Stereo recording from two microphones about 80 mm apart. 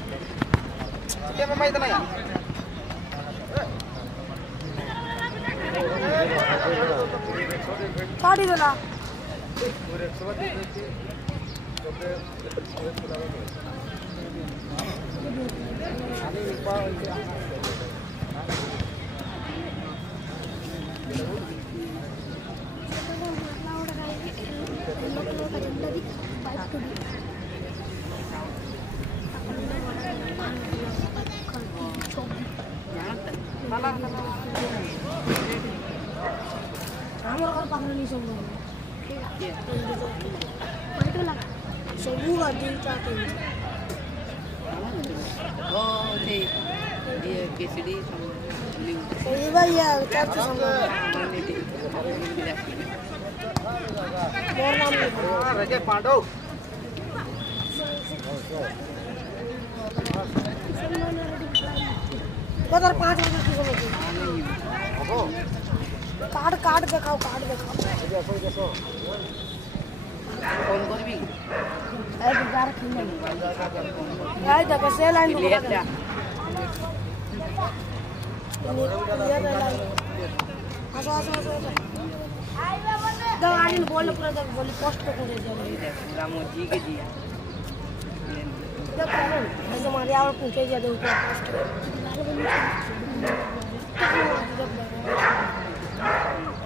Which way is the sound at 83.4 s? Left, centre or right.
Left.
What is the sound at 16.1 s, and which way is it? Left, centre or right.
Speech, left.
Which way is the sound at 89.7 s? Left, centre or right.
Left.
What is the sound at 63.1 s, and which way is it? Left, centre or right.
Run, right.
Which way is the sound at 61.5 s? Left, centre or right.
Centre.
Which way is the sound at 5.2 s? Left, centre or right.
Centre.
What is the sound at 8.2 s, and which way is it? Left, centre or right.
Speech, left.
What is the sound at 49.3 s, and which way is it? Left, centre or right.
Speech, left.